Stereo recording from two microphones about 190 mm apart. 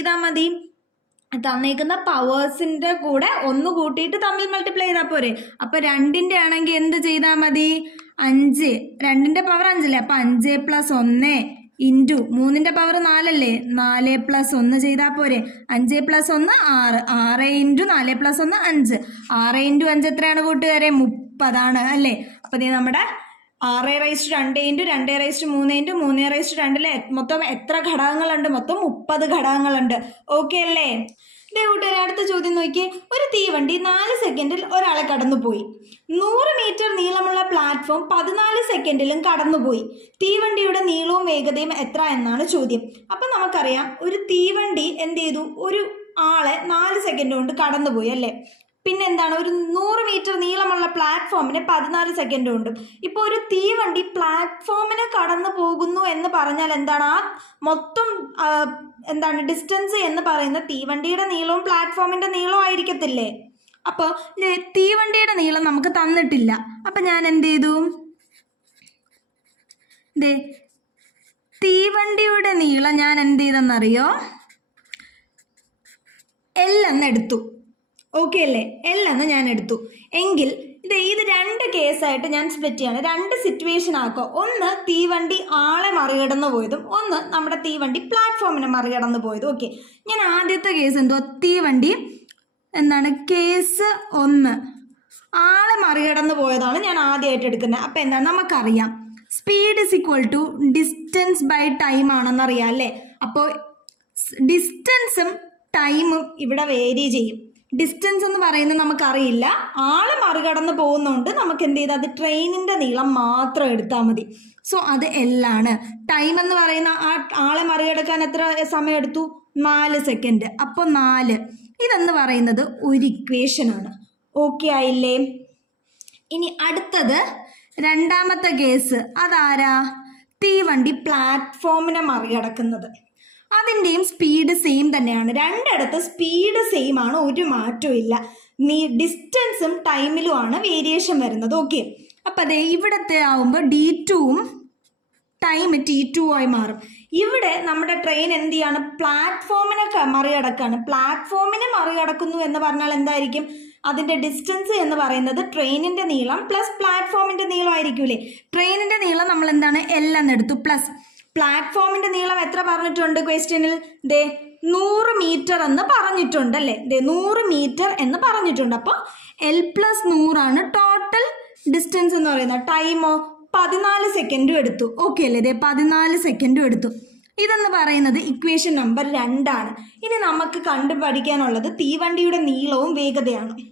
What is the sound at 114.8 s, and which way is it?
A woman's voice, 50° right (ahead or behind).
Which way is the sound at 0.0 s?
30° right (ahead or behind).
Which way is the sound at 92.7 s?
60° right (ahead or behind).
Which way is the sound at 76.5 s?
60° right (ahead or behind).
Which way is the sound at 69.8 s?
60° right (ahead or behind).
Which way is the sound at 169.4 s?
45° right (ahead or behind).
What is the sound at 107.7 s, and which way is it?
A woman's voice, 45° right (ahead or behind).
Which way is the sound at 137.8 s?
40° right (ahead or behind).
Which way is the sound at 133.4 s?
50° right (ahead or behind).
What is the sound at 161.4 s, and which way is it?
A woman's voice, 40° right (ahead or behind).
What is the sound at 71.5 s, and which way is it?
Speech, 60° right (ahead or behind).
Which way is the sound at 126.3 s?
35° right (ahead or behind).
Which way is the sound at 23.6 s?
35° right (ahead or behind).